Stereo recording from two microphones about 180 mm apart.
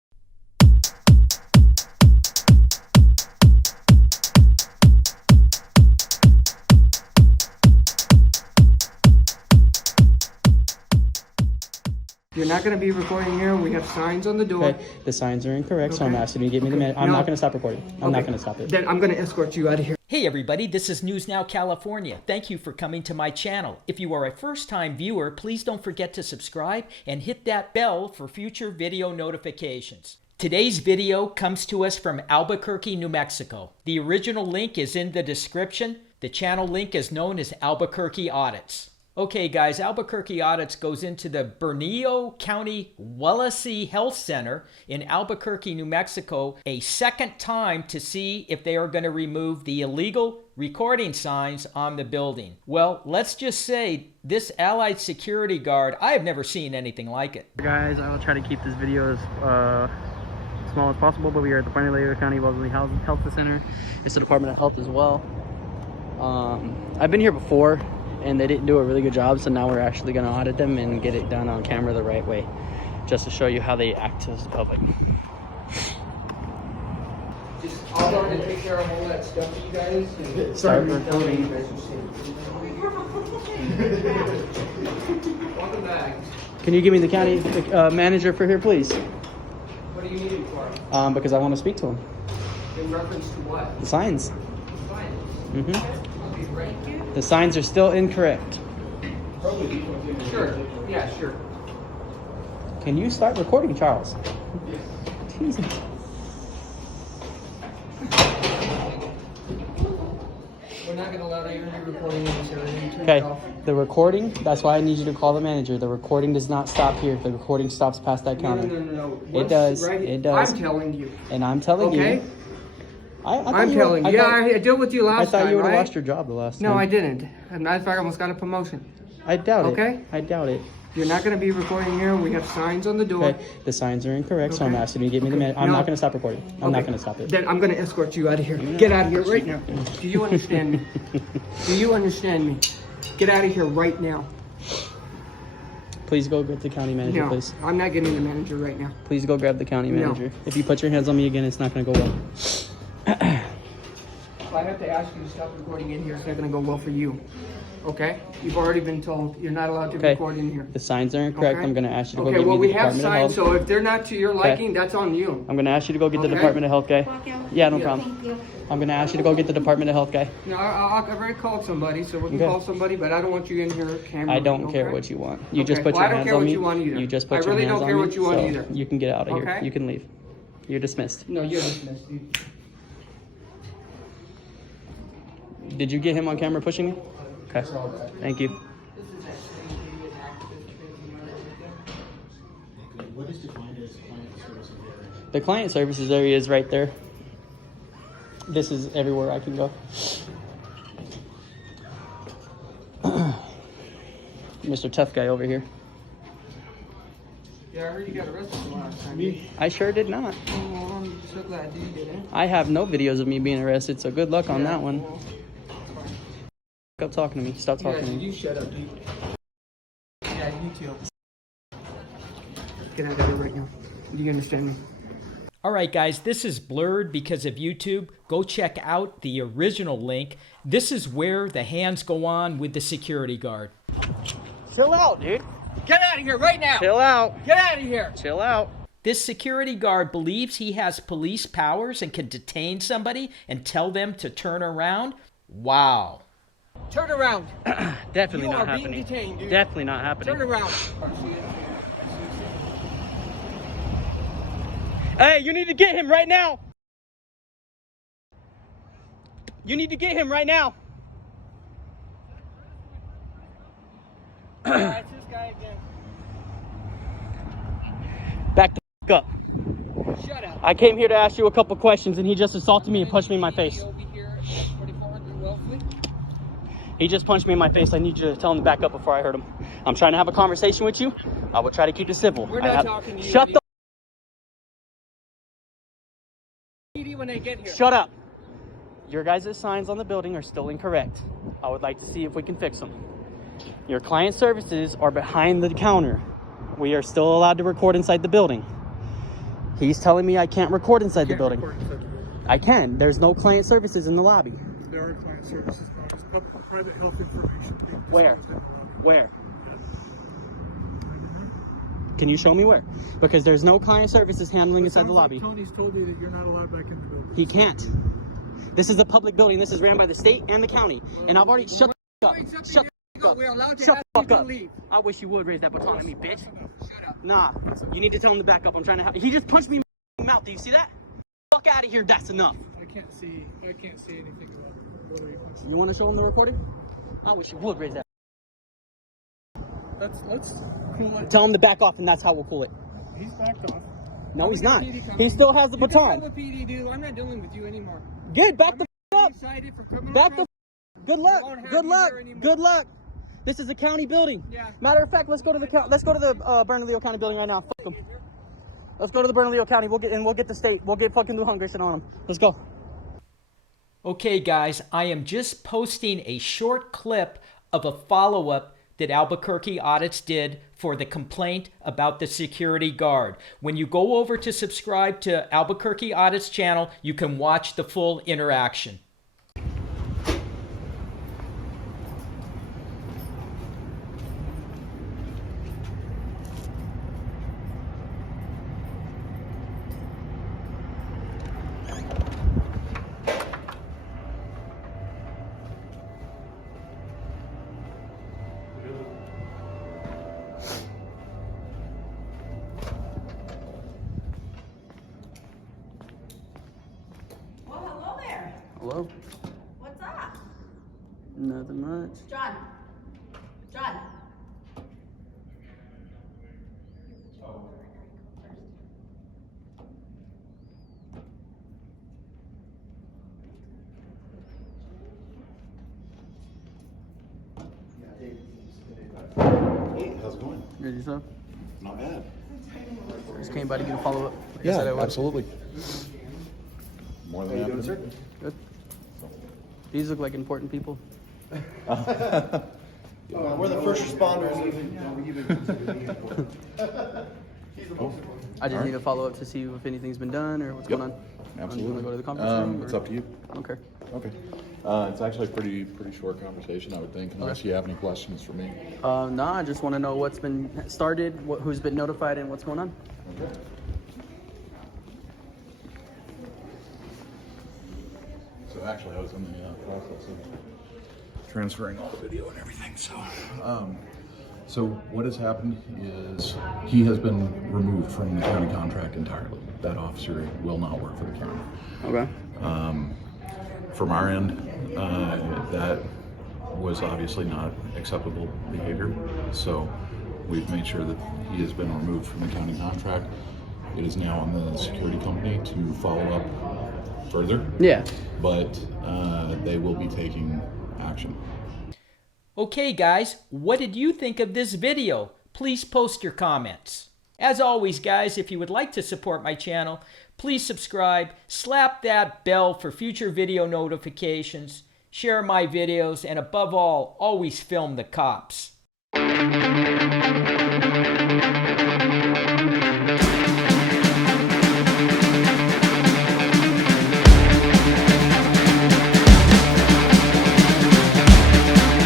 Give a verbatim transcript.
You're not going to be recording here. We have signs on the door. Okay. The signs are incorrect, okay. So I'm asking you to give me okay. the minute. I'm no. not going to stop recording. I'm okay. not going to stop it. Then I'm going to escort you out of here. Hey everybody, this is News Now California. Thank you for coming to my channel. If you are a first-time viewer, please don't forget to subscribe and hit that bell for future video notifications. Today's video comes to us from Albuquerque, New Mexico. The original link is in the description. The channel link is known as Albuquerque Audits. Okay guys, Albuquerque Audits goes into the Bernalillo County Wallasey Health Center in Albuquerque, New Mexico a second time to see if they are going to remove the illegal recording signs on the building. Well, let's just say this allied security guard, I have never seen anything like it. Guys, I will try to keep this video as uh, small as possible, but we are at the Bernalillo County Wallasey Health Center. It's the Department of Health as well. Um, I've been here before, and they didn't do a really good job, so now we're actually going to audit them and get it done on camera the right way, just to show you how they act as the public. Just I'll go and take care of all that stuff for you guys. And start recording. Welcome back. Can you give me the county uh, manager for here, please? What do you need him for? Um, because I want to speak to him. In reference to what? The signs. The signs? Mm-hmm. I'll be right here. The signs are still incorrect. Sure. Yeah, sure. Can you start recording, Charles? Yes. Jesus. We're not going to allow any recording in this area. Okay. The recording, that's why I need you to call the manager. The recording does not stop here. The recording stops past that counter. No, no, no, no. no. It does. Right, it does. I'm telling you. And I'm telling okay. you. I, I I'm you telling were, you. I yeah, thought, I dealt with you last time, I thought time, you would have right? lost your job the last no, time. No, I didn't. As a matter of fact, I almost got a promotion. I doubt okay? it. Okay? I doubt it. You're not going to be recording here. We have signs on the door. Okay. The signs are incorrect, okay. so I'm asking you to give me okay. the minute. I'm no. not going to stop recording. I'm okay. not going to stop it. Then I'm going to escort you out of here. Get out of here right now. Do you understand me? Do you understand me? Get out of here right now. Please go get the county manager, no, please. I'm not getting the manager right now. Please go grab the county manager. No. If you put your hands on me again, it's not going to go well. If I have to ask you to stop recording in here, it's not going to go well for you. Okay? You've already been told you're not allowed to okay. record in here. The signs are incorrect. Okay. I'm going to ask you to go okay, get well, me the Department of Health. Okay, well, we have signs, so if they're not to your liking, okay. that's on you. I'm going to ask you to go get okay. the Department of Health guy. Yeah, no yeah. problem. I'm going to ask you to go get the Department of Health guy. No, I'll, I've already called somebody, so we can okay. call somebody, but I don't want you in here. Camera, I don't okay? care what you want. You okay. just put well, your hands on me. I don't care what you want either. You just put I your really hands on me. I really don't care what you want either. You can get out of okay? here. You can leave. You're dismissed. No, you're dismissed, dude. Did you get him on camera pushing me? Okay. Thank you. What is defined as client services area? The client services area is right there. This is everywhere I can go. Mister Tough Guy over here. Yeah, I heard you got arrested the last time. Me? I sure did not. Oh, I'm so glad you did it. I have no videos of me being arrested, so good luck on yeah, that one. Well, Stop talking to me. Stop talking yeah, to me. You shut up, dude. Yeah, you too. Get out of here right now. Do you understand me? All right, guys, this is blurred because of YouTube. Go check out the original link. This is where the hands go on with the security guard. Chill out, dude. Get out of here right now. Chill out. Get out of here. Chill out. This security guard believes he has police powers and can detain somebody and tell them to turn around. Wow. Turn around. Definitely you not are happening. Being detained, dude. Definitely not happening. Turn around. Hey, you need to get him right now. You need to get him right now. Yeah, it's this guy again. Back the f up. Shut up. I came here to ask you a couple questions and he just assaulted me and punched me in my face. He just punched me in my face. I need you to tell him to back up before I hurt him. I'm trying to have a conversation with you. I will try to keep it civil. We're not have... talking to you. Shut the When they get here. Shut up. Your guys' signs on the building are still incorrect. I would like to see if we can fix them. Your client services are behind the counter. We are still allowed to record inside the building. He's telling me I can't record inside the building. Inside the building. I can. There's no client services in the lobby. There are client services. It's public, private health information. Where? Where? Can you show me where? Because there's no client services handling inside the lobby. Like Tony's told you that you're not allowed back in the building. He can't. This is a public building. This is ran by the state and the county. And I've already shut the fuck up. Shut the fuck up. We're allowed to shut the fuck up. Leave. I wish you would raise that baton at me, bitch. Shut up. Nah. You need to tell him to back up. I'm trying to help. He just punched me in my mouth. Do you see that? Fuck out of here. That's enough. I can't see. I can't see anything about whether he punched me. You want to show him the recording? I wish you would raise that. Let's let's cool it. Tell him to back off, and that's how we'll cool it. He's backed off. No, now he's not. He still has the you baton. The P D do. I'm not dealing with you anymore. Good. Back I'm the f up. Back the. F Good luck. Good luck. Good luck. This is a county building. Yeah. Matter of fact, let's go to the let's go to the uh, Bernalillo County building right now. Fuck them. Let's go to the Bernalillo County. We'll get and we'll get the state. We'll get fucking Lou Hungerson on them. Let's go. Okay, guys. I am just posting a short clip of a follow-up that Albuquerque Audits did for the complaint about the security guard. When you go over to subscribe to Albuquerque Audits channel, you can watch the full interaction. Hello? What's up? Nothing much. John. John. Oh. Hey, how's it going? Good, yourself? Not bad. Just came by to get a follow-up. Like yeah, absolutely. More than happy. Sir? Good. These look like important people. uh, we're the first responders. I just right. need a follow up to see if anything's been done or what's yep. going on. Absolutely. Want to go to the conference um, room? It's up to you. Okay. Okay. Uh, it's actually a pretty pretty short conversation, I would think, unless okay. you have any questions for me. Uh, no, I just want to know what's been started, what, who's been notified, and what's going on. Okay. So actually, I was in the uh, process of transferring all the video and everything. So, um, so what has happened is he has been removed from the county contract entirely. That officer will not work for the county. Okay. Um, from our end, uh, that was obviously not acceptable behavior. So we've made sure that he has been removed from the county contract. It is now on the security company to follow up further. Yeah. But uh, they will be taking action. Okay, guys, what did you think of this video? Please post your comments. As always, guys, if you would like to support my channel, please subscribe, slap that bell for future video notifications, share my videos, and above all, always film the cops.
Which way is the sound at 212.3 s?
5° right (ahead or behind).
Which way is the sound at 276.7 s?
10° right (ahead or behind).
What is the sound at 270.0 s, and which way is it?
Speech, 10° right (ahead or behind).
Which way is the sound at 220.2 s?
10° right (ahead or behind).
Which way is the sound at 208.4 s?
10° right (ahead or behind).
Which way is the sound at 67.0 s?
5° right (ahead or behind).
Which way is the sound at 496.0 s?
35° right (ahead or behind).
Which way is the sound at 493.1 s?
30° right (ahead or behind).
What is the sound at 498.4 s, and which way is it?
Speech, 35° right (ahead or behind).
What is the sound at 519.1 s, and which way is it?
Music, centre (ahead or behind).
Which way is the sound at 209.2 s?
5° right (ahead or behind).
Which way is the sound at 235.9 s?
10° right (ahead or behind).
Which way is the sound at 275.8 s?
30° left (ahead or behind).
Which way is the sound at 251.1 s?
10° right (ahead or behind).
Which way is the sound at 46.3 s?
25° left (ahead or behind).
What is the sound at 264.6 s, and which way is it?
Vehicle, 10° right (ahead or behind).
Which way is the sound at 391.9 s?
Centre (ahead or behind).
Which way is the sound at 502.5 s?
30° left (ahead or behind).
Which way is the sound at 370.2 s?
30° left (ahead or behind).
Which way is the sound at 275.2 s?
30° left (ahead or behind).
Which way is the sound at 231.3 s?
30° left (ahead or behind).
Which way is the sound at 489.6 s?
Centre (ahead or behind).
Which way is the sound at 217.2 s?
10° right (ahead or behind).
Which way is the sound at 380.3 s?
Centre (ahead or behind).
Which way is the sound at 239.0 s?
30° left (ahead or behind).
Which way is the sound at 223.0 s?
70° right (ahead or behind).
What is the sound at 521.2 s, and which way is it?
Music, centre (ahead or behind).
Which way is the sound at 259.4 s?
10° right (ahead or behind).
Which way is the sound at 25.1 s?
30° left (ahead or behind).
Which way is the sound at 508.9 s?
30° left (ahead or behind).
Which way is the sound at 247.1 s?
5° right (ahead or behind).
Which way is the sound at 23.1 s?
30° left (ahead or behind).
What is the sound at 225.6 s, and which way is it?
Speech, 30° left (ahead or behind).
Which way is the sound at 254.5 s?
10° right (ahead or behind).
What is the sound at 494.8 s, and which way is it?
Speech, centre (ahead or behind).